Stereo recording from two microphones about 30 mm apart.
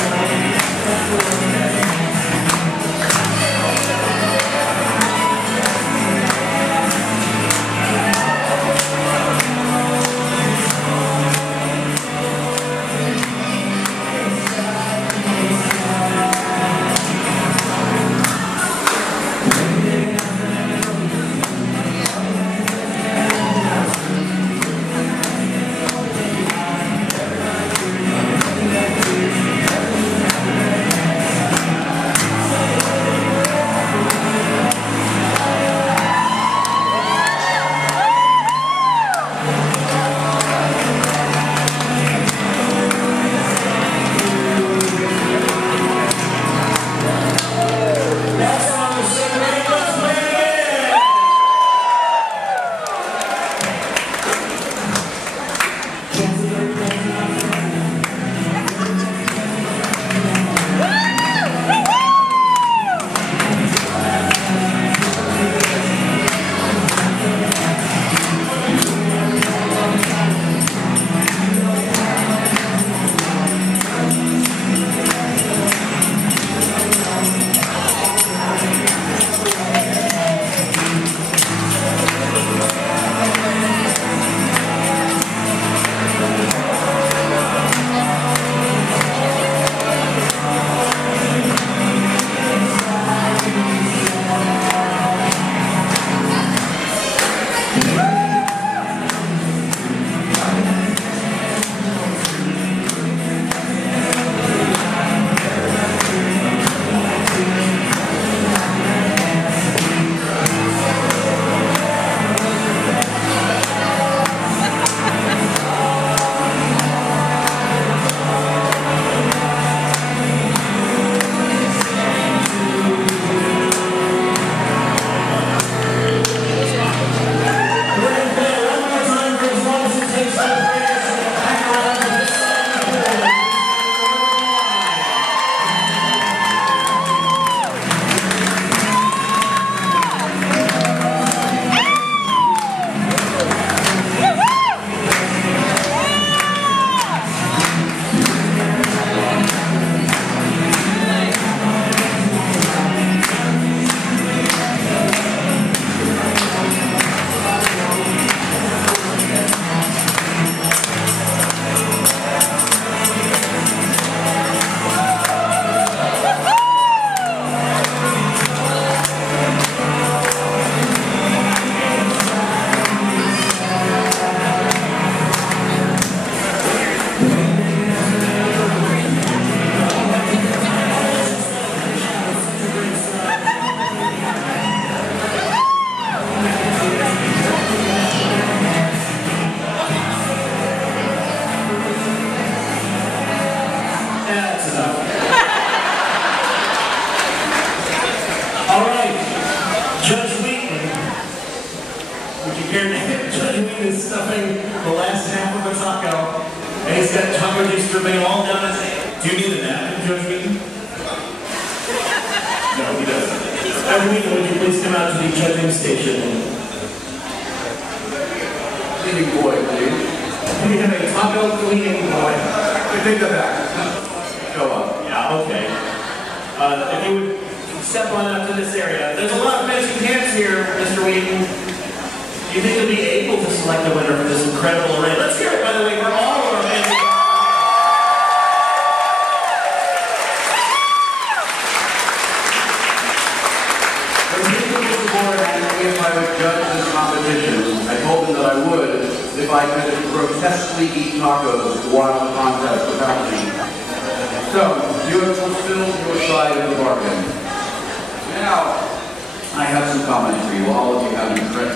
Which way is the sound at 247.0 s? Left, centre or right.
Centre.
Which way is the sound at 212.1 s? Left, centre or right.
Centre.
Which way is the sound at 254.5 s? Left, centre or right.
Centre.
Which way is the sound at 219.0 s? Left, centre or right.
Centre.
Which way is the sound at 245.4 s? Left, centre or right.
Centre.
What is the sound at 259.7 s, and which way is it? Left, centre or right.
A man's voice, centre.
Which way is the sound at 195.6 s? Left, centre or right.
Centre.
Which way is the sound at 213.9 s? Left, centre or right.
Centre.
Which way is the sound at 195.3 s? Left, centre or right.
Left.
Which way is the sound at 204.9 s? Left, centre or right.
Centre.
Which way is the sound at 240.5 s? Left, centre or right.
Centre.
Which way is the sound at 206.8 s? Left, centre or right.
Centre.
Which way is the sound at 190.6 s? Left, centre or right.
Centre.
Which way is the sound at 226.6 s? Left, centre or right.
Centre.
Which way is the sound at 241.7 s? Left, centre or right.
Centre.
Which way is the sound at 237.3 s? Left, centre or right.
Centre.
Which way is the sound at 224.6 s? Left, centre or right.
Centre.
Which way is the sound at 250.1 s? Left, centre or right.
Centre.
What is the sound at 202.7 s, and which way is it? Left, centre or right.
Music, centre.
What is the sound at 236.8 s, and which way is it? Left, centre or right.
Crowd, centre.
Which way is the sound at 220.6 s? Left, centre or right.
Centre.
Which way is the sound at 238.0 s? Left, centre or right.
Centre.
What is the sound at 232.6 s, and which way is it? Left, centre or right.
A man's voice, centre.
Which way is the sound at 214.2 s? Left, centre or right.
Centre.